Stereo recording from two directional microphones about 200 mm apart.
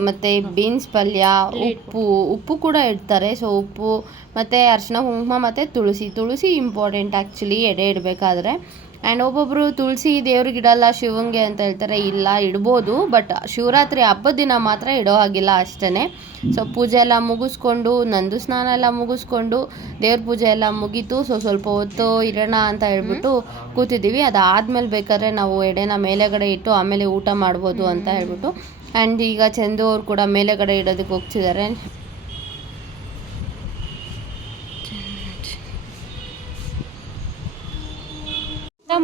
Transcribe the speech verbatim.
ಮತ್ತು ಬೀನ್ಸ್ ಪಲ್ಯ, ಉಪ್ಪು ಉಪ್ಪು ಕೂಡ ಇಡ್ತಾರೆ. ಸೊ ಉಪ್ಪು ಮತ್ತು ಅರಿಶಿನ ಕುಂಕುಮ ಮತ್ತು ತುಳಸಿ ತುಳಸಿ ಇಂಪಾರ್ಟೆಂಟ್ ಆ್ಯಕ್ಚುಲಿ ಎಡೆ ಇಡಬೇಕಾದ್ರೆ. ಆ್ಯಂಡ್ ಒಬ್ಬೊಬ್ಬರು ತುಳಸಿ ದೇವ್ರಿಗೆ ಇಡಲ್ಲ ಶಿವಂಗೆ ಅಂತ ಹೇಳ್ತಾರೆ. ಇಲ್ಲ, ಇಡ್ಬೋದು, ಬಟ್ ಶಿವರಾತ್ರಿ ಹಬ್ಬದ ದಿನ ಮಾತ್ರ ಇಡೋ ಹಾಗಿಲ್ಲ ಅಷ್ಟೇ. ಸೊ ಪೂಜೆ ಎಲ್ಲ ಮುಗಿಸ್ಕೊಂಡು, ನಂದು ಸ್ನಾನ ಎಲ್ಲ ಮುಗಿಸ್ಕೊಂಡು ದೇವ್ರ ಪೂಜೆ ಎಲ್ಲ ಮುಗೀತು. ಸೊ ಸ್ವಲ್ಪ ಹೊತ್ತು ಇರೋಣ ಅಂತ ಹೇಳ್ಬಿಟ್ಟು ಕೂತಿದ್ದೀವಿ. ಅದಾದಮೇಲೆ ಬೇಕಾದ್ರೆ ನಾವು ಎಡೆನ ಮೇಲೆಗಡೆ ಇಟ್ಟು ಆಮೇಲೆ ಊಟ ಮಾಡ್ಬೋದು ಅಂತ ಹೇಳ್ಬಿಟ್ಟು. ಆ್ಯಂಡ್ ಈಗ ಚಂದು ಅವ್ರು ಕೂಡ ಮೇಲೆಗಡೆ ಇಡೋದಕ್ಕೆ ಹೋಗ್ತಿದ್ದಾರೆ.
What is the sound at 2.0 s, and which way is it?
Speech, 15° right (ahead or behind).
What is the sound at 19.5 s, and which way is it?
Speech, 15° right (ahead or behind).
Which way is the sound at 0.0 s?
20° right (ahead or behind).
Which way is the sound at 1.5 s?
Centre (ahead or behind).